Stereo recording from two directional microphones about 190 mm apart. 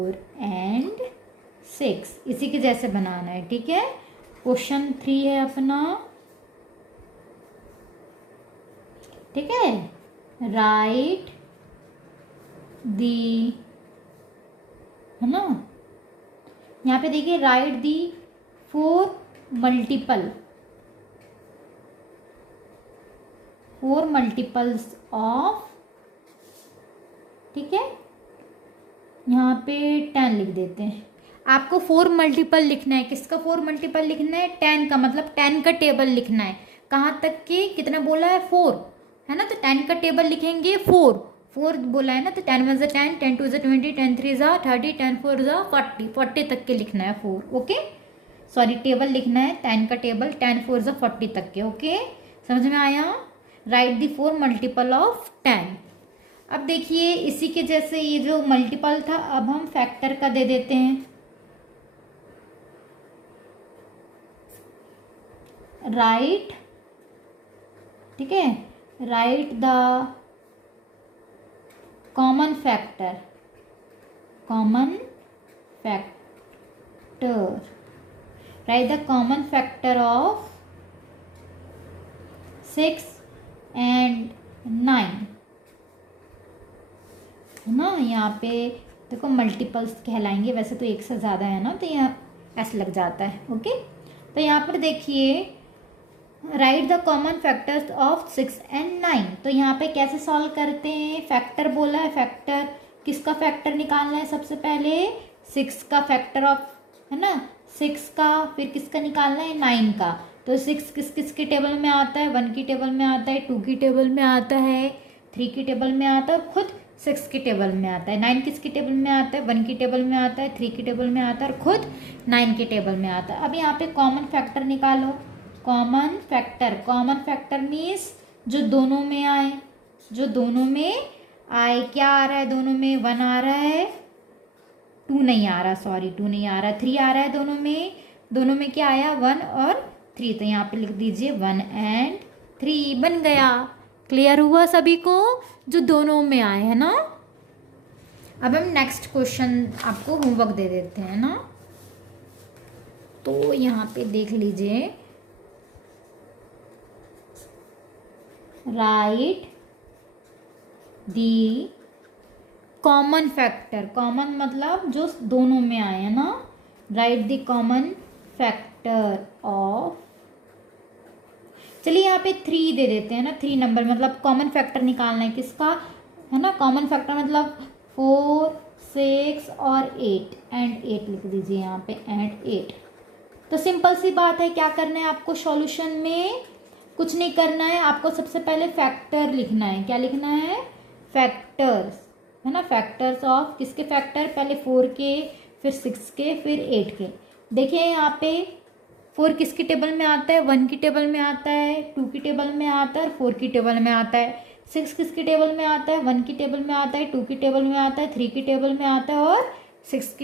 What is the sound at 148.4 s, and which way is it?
A woman's voice, 55° right (ahead or behind).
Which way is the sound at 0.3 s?
35° right (ahead or behind).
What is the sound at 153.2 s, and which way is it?
A woman's voice, 60° right (ahead or behind).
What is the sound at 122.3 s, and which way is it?
A woman's voice, 55° right (ahead or behind).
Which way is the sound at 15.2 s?
30° right (ahead or behind).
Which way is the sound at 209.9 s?
45° right (ahead or behind).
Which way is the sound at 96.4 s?
40° right (ahead or behind).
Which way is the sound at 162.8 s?
55° right (ahead or behind).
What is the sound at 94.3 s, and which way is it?
A woman's voice, 35° right (ahead or behind).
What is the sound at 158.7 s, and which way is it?
A woman's voice, 30° right (ahead or behind).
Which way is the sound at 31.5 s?
55° right (ahead or behind).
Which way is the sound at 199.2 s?
45° right (ahead or behind).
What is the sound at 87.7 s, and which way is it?
A woman's voice, 35° right (ahead or behind).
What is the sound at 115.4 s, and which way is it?
A woman's voice, 40° right (ahead or behind).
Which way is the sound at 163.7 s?
40° right (ahead or behind).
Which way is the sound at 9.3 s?
35° right (ahead or behind).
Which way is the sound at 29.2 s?
30° right (ahead or behind).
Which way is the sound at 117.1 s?
45° right (ahead or behind).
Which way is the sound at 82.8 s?
35° right (ahead or behind).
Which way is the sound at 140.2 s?
40° right (ahead or behind).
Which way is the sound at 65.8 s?
35° right (ahead or behind).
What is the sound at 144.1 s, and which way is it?
A woman's voice, 60° right (ahead or behind).